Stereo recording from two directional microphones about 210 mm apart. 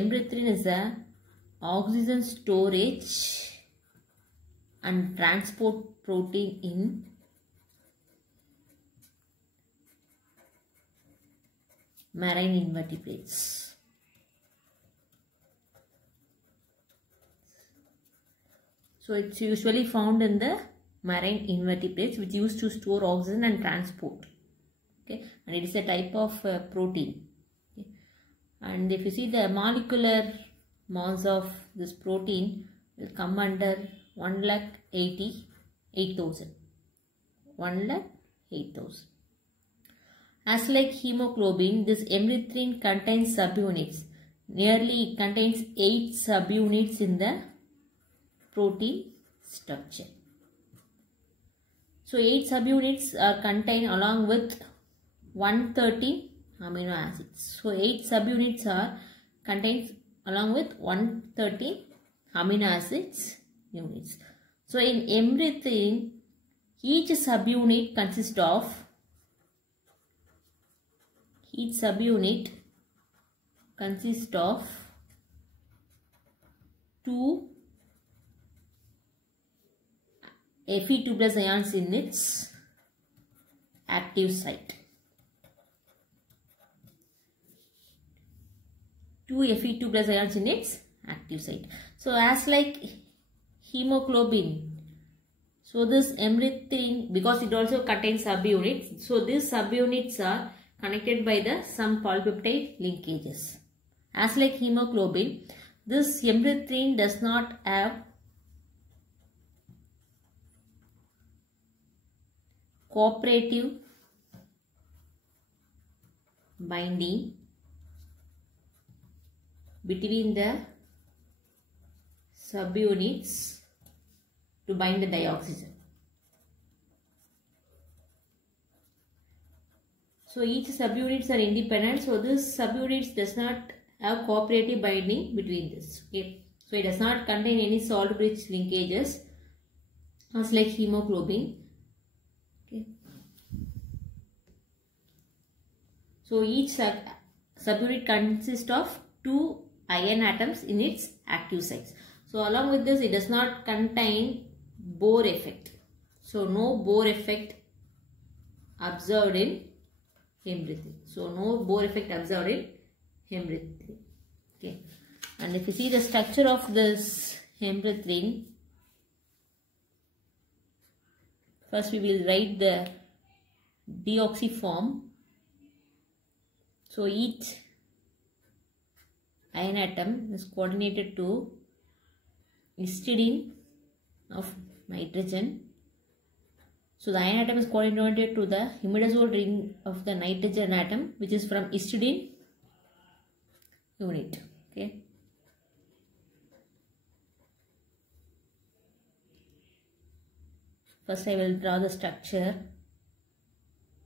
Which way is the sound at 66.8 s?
20° right (ahead or behind).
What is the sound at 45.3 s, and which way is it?
A woman's voice, 20° right (ahead or behind).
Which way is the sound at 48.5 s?
20° right (ahead or behind).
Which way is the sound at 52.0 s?
20° right (ahead or behind).